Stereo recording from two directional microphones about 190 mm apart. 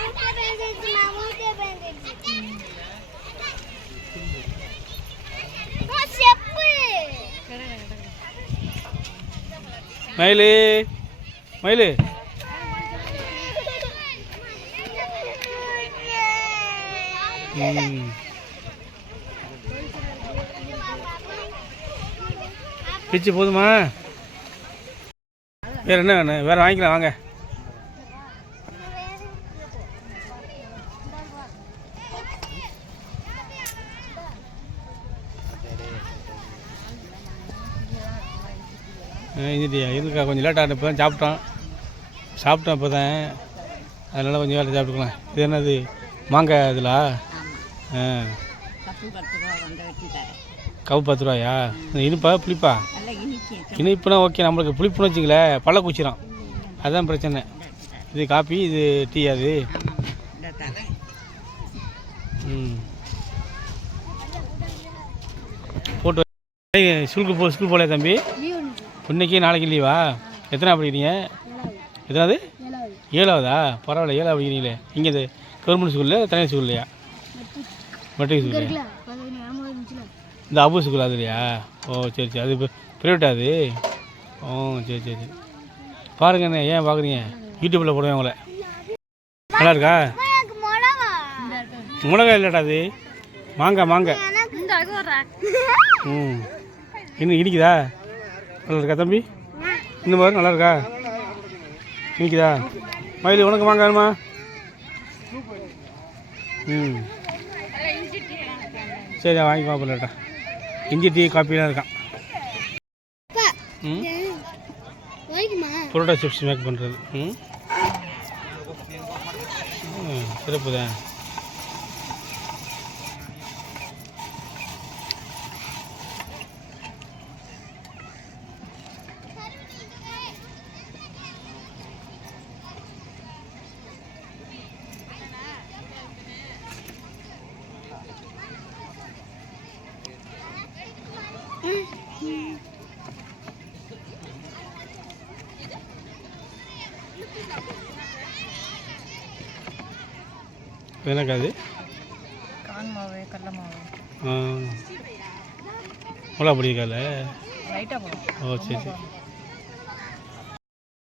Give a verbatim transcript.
మైలే మైలే பிச்சு போதுமா? வேற என்ன வேணும்? வேற வாங்கிக்கலாம் வாங்க. இந்தியா இருக்கா கொஞ்சம் லேட்டாக இப்போ தான் சாப்பிட்டோம் சாப்பிட்டோம் இப்போ தான் அதனால் கொஞ்சம் வேலை சாப்பிட்டுக்கலாம். இது என்னது மாங்காய் இதில்? ஆ கவு பத்து ரூபாயா? இனிப்பா புளிப்பா? இனிப்புனா ஓகே, நம்மளுக்கு புளிப்புன்னு வச்சிங்களேன் பல்ல குச்சிடும், அதுதான் பிரச்சனை. இது காப்பி, இது டீ. அது ம் போட்டு ஸ்கூலுக்கு போ ஸ்கூல் போகலையா தம்பி? இன்னைக்கு நாளைக்கு லீவா? எத்தனை படிக்கிறீங்க? எத்தனாவது? ஏழாவதா? பரவாயில்ல, ஏழாவது படிக்கிறீங்களே. இங்கே இது கவர்மெண்ட் ஸ்கூலில் தனியார் ஸ்கூல்லையா? மெட்ரிக் ஸ்கூல்லையா? இந்த அபு ஸ்கூல் அதுலையா? ஓ சரி சரி, அது ப்ரைவேட்டா அது? ஓ சரி சரி, பாருங்கண்ணே. ஏன் பார்க்குறீங்க? யூடியூப்பில் போடுவேன் உங்களை. நல்லா இருக்கா? மிளகா இல்லைடா, அது மாங்காய் மாங்காய். ம் இன்னும் இனிக்குதா? நல்லா இருக்கா தம்பி? இந்த மாதிரி நல்லா இருக்கா? இனிக்குதா? மயிலு உனக்கு மாங்காய் வேணுமா? ம் சரி வாங்கி பார்ப்போம்லட்டா. இஞ்சி டீ காப்பிலாம் இருக்கான். ம் புரோட்டா சிப்ஸ் மேக் பண்ணுறது. ம் சிறப்பு தான். என்னக்கா அது? மாவு கடல மாவு. ஆ மிளகா பொடி இருக்கால? லைட்டாக போடும். ஓ சரி சரி.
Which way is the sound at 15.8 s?
10° left (ahead or behind).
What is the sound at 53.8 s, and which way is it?
Speech, 5° left (ahead or behind).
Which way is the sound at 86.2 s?
5° left (ahead or behind).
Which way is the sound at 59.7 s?
60° left (ahead or behind).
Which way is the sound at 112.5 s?
60° left (ahead or behind).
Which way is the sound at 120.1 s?
Centre (ahead or behind).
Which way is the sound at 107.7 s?
50° left (ahead or behind).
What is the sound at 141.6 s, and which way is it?
Speech, 45° left (ahead or behind).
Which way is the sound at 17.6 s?
15° right (ahead or behind).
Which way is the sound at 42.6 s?
5° right (ahead or behind).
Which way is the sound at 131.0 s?
40° left (ahead or behind).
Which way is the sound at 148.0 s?
50° left (ahead or behind).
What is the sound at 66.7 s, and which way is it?
Speech, centre (ahead or behind).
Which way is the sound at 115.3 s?
45° left (ahead or behind).